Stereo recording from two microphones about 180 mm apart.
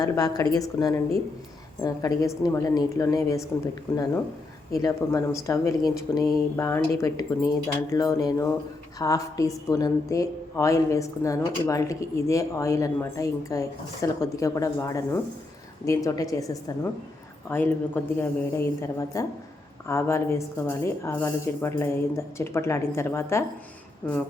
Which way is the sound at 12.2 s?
15° left (ahead or behind).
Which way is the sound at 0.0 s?
20° left (ahead or behind).